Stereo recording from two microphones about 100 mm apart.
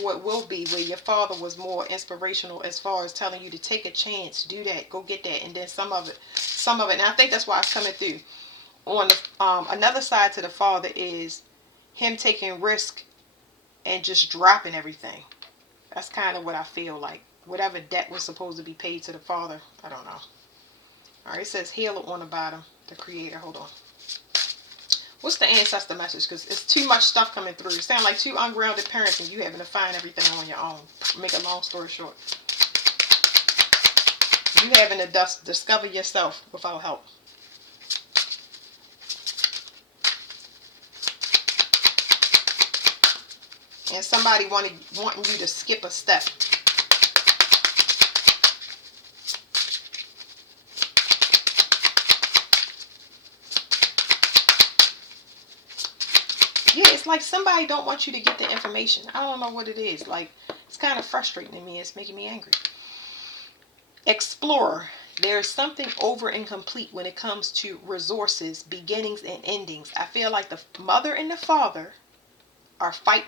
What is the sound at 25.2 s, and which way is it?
Speech, 40° right (ahead or behind).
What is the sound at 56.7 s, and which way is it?
Speech, 40° right (ahead or behind).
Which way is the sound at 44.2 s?
40° right (ahead or behind).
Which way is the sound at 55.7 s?
25° right (ahead or behind).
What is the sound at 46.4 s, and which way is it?
Music, 25° right (ahead or behind).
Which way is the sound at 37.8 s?
25° right (ahead or behind).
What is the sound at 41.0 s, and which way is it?
Rattle, 30° right (ahead or behind).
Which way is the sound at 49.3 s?
30° right (ahead or behind).